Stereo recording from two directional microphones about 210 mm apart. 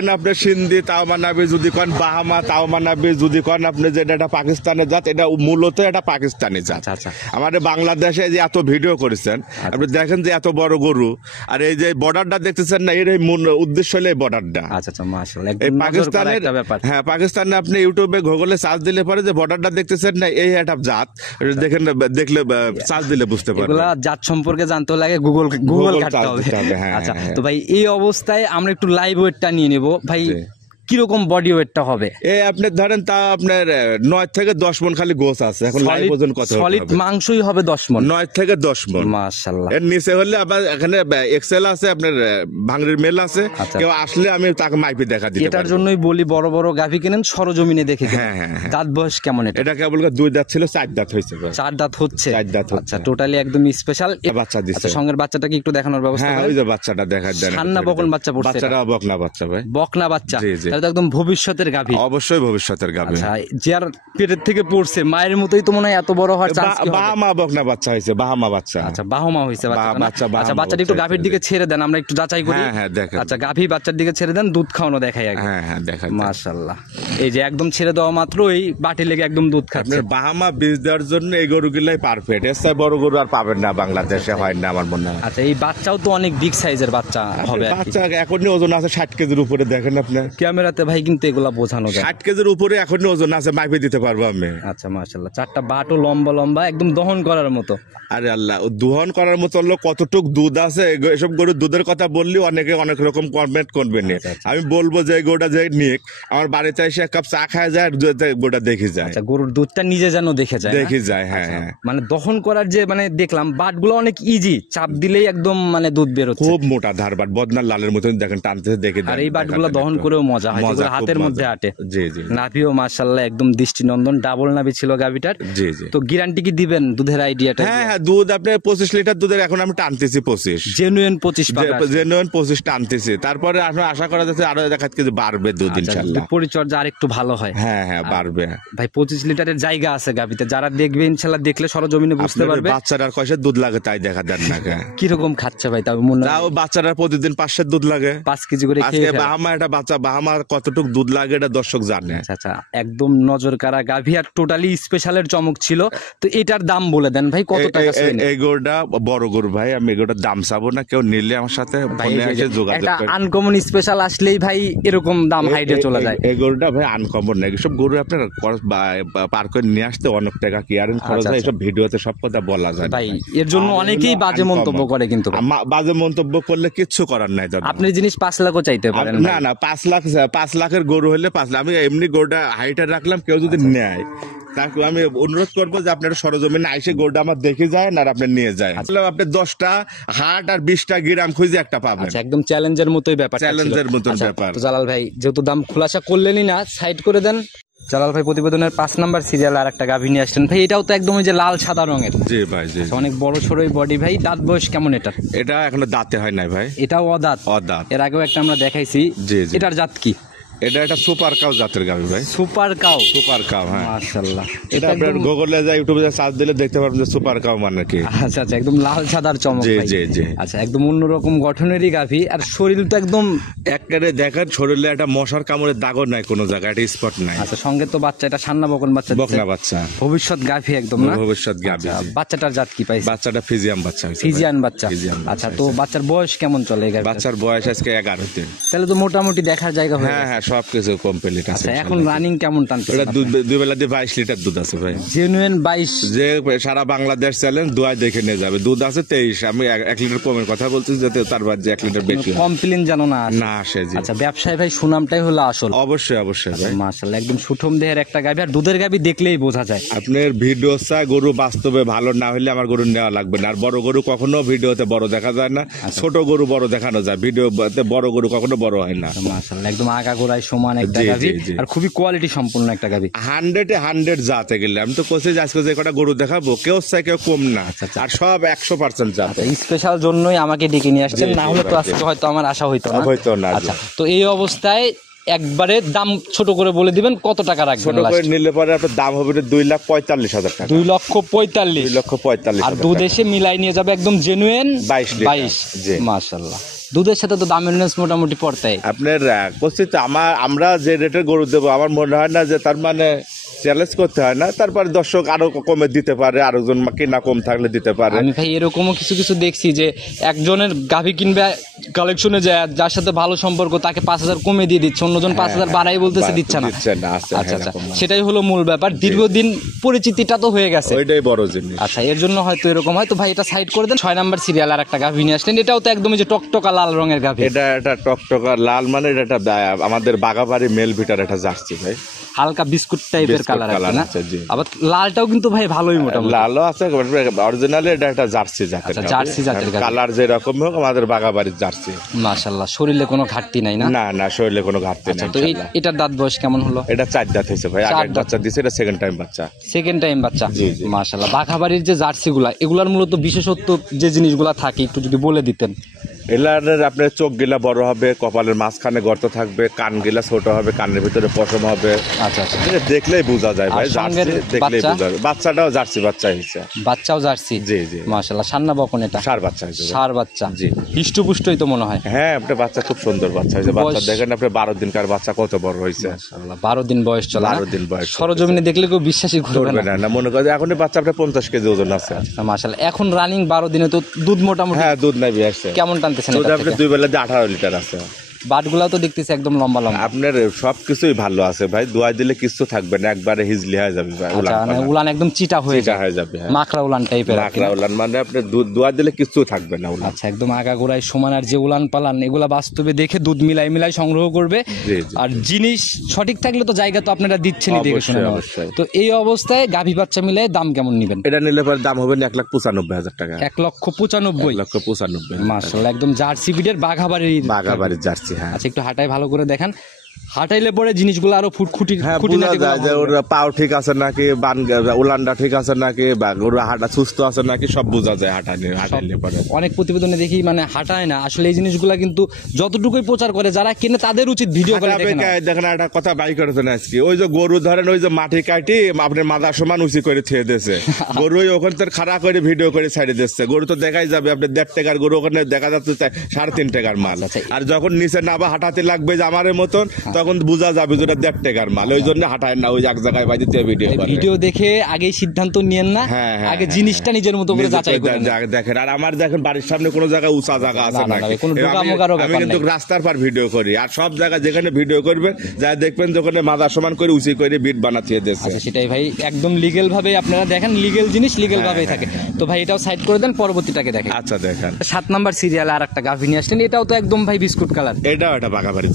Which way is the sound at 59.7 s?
30° left (ahead or behind).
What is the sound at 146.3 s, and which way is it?
Speech, 50° right (ahead or behind).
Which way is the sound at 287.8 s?
5° left (ahead or behind).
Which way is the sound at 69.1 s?
35° left (ahead or behind).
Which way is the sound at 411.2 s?
10° right (ahead or behind).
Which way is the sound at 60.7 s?
20° left (ahead or behind).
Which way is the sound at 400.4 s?
40° left (ahead or behind).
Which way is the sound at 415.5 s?
40° left (ahead or behind).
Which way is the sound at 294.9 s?
Centre (ahead or behind).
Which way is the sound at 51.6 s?
30° left (ahead or behind).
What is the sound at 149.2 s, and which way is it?
Speech, 50° right (ahead or behind).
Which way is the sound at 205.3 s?
55° right (ahead or behind).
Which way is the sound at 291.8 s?
5° right (ahead or behind).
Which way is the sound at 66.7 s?
45° right (ahead or behind).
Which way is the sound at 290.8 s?
35° right (ahead or behind).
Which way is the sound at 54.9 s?
30° left (ahead or behind).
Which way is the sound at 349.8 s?
25° right (ahead or behind).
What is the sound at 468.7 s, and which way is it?
Speech, 30° left (ahead or behind).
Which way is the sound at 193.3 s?
55° right (ahead or behind).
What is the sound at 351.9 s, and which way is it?
A man's voice, 25° right (ahead or behind).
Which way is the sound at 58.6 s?
45° right (ahead or behind).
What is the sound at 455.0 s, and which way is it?
Speech, 30° left (ahead or behind).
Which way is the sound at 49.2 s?
15° left (ahead or behind).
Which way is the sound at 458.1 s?
45° right (ahead or behind).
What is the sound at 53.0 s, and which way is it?
Speech, 30° left (ahead or behind).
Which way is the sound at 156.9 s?
20° left (ahead or behind).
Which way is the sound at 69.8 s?
50° right (ahead or behind).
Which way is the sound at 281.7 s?
5° right (ahead or behind).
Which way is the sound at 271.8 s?
40° left (ahead or behind).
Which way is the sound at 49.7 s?
55° right (ahead or behind).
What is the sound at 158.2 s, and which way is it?
Speech, 55° right (ahead or behind).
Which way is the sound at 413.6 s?
40° left (ahead or behind).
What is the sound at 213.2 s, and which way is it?
Speech, 50° right (ahead or behind).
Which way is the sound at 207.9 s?
35° left (ahead or behind).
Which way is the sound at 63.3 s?
30° left (ahead or behind).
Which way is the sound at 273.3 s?
40° right (ahead or behind).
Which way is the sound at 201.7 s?
25° left (ahead or behind).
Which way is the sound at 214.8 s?
40° right (ahead or behind).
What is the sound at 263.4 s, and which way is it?
A man's voice, 40° right (ahead or behind).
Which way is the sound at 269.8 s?
25° left (ahead or behind).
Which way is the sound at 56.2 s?
45° right (ahead or behind).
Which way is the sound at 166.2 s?
35° right (ahead or behind).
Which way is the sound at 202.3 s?
55° right (ahead or behind).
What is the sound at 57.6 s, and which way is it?
A man's voice, 35° left (ahead or behind).